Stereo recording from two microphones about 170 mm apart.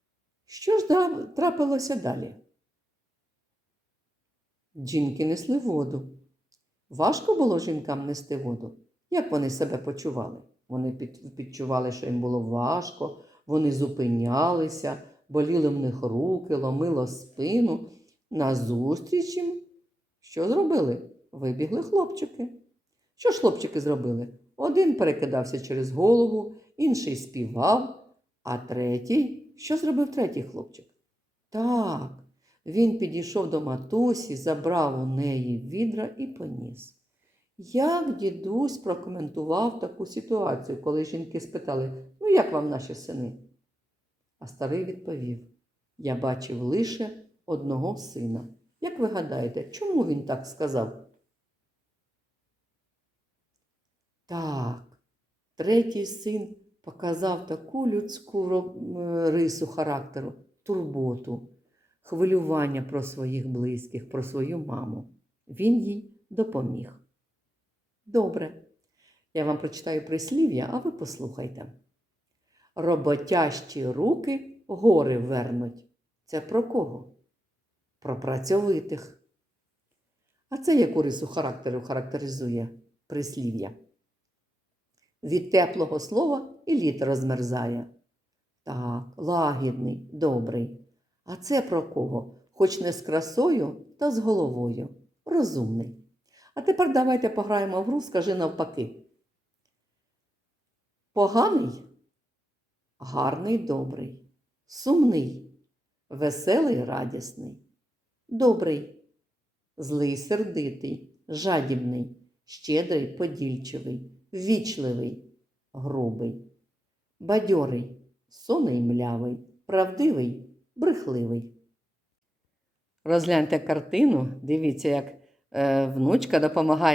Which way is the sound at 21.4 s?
20° right (ahead or behind).